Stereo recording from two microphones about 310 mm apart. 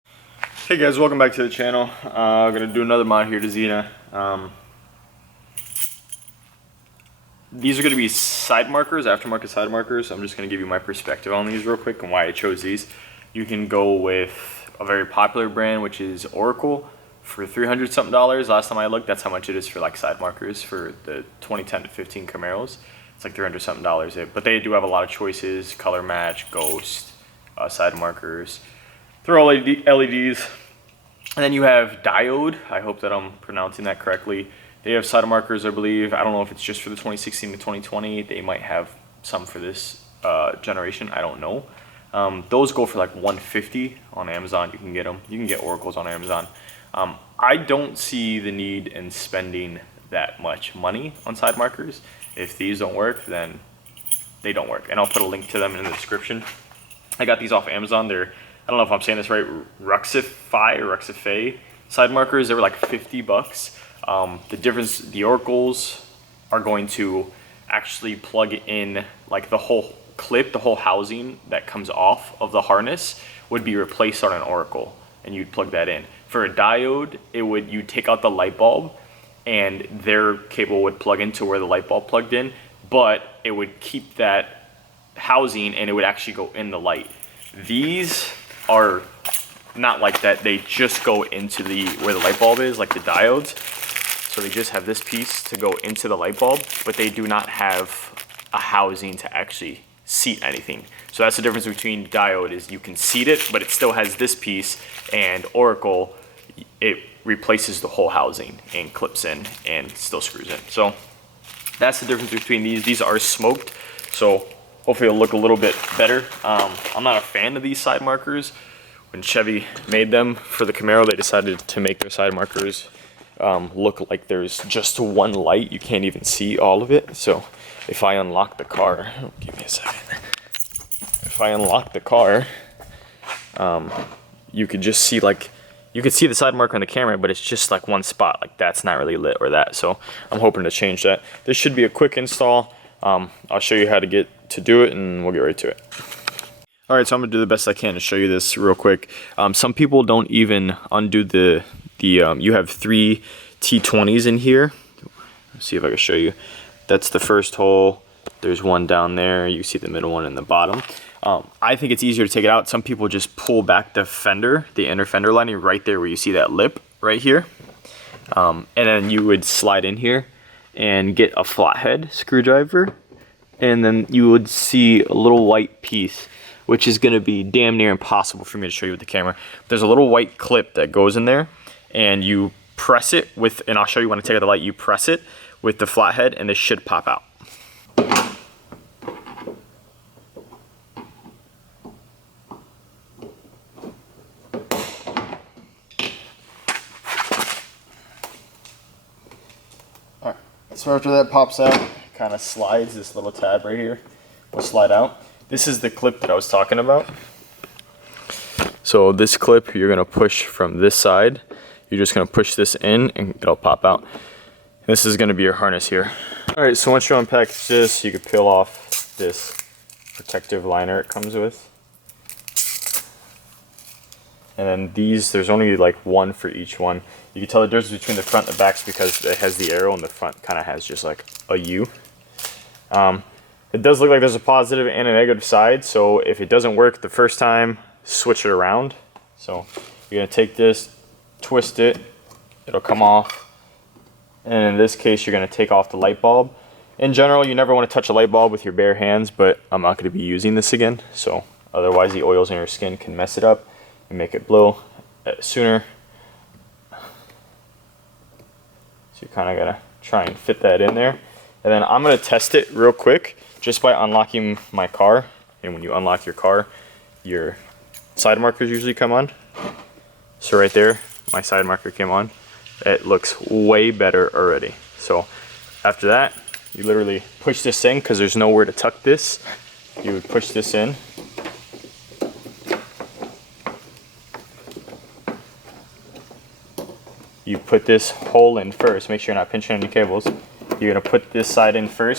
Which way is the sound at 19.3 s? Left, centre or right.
Centre.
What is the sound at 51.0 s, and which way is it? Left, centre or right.
Speech, centre.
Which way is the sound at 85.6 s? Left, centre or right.
Centre.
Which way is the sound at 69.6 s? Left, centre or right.
Left.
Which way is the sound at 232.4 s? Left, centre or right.
Centre.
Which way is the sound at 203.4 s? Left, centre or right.
Centre.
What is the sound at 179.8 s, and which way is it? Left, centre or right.
Speech, centre.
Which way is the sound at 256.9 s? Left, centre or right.
Centre.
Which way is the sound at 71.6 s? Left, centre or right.
Centre.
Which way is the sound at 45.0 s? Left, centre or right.
Centre.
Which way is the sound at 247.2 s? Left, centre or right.
Centre.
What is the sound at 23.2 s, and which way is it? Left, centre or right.
Speech, centre.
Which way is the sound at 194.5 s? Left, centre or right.
Centre.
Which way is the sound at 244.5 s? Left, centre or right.
Centre.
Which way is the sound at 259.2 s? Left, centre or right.
Centre.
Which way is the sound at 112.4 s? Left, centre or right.
Centre.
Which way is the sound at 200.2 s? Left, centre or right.
Centre.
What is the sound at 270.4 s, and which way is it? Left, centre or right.
Speech, centre.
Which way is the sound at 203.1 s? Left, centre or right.
Left.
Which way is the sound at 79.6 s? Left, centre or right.
Centre.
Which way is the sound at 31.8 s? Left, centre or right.
Centre.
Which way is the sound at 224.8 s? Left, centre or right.
Centre.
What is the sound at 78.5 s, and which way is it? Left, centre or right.
Speech, left.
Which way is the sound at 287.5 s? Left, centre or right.
Centre.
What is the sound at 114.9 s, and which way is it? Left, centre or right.
Speech, centre.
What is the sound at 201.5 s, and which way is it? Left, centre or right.
Speech, centre.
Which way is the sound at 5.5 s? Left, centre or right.
Centre.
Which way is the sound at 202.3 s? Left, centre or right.
Centre.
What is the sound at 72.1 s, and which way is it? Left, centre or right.
Speech, left.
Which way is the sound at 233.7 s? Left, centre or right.
Centre.